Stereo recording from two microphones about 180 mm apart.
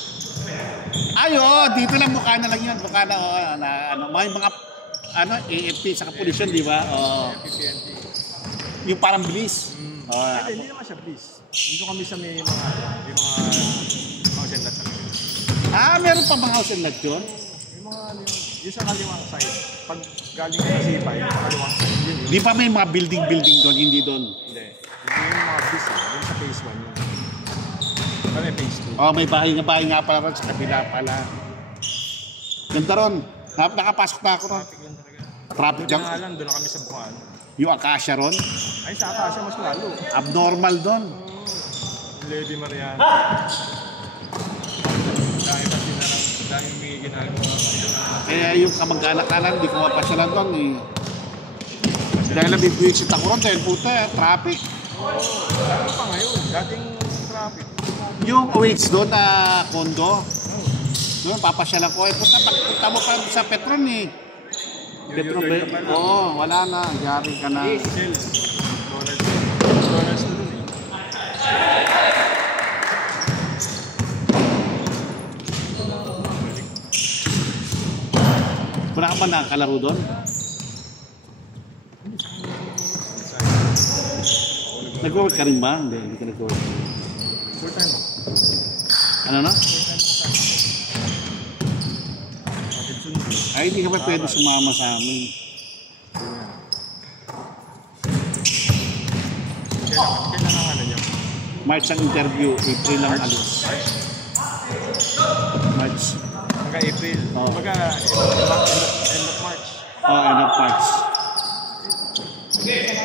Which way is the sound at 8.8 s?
35° right (ahead or behind).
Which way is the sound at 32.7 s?
35° right (ahead or behind).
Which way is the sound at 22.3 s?
60° right (ahead or behind).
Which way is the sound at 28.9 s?
30° right (ahead or behind).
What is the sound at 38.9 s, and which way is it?
Speech, 10° right (ahead or behind).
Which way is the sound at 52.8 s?
30° right (ahead or behind).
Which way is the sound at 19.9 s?
20° right (ahead or behind).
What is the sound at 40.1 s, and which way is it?
Speech, 60° right (ahead or behind).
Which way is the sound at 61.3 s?
40° left (ahead or behind).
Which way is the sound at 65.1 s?
60° left (ahead or behind).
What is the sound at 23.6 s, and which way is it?
Speech, 50° right (ahead or behind).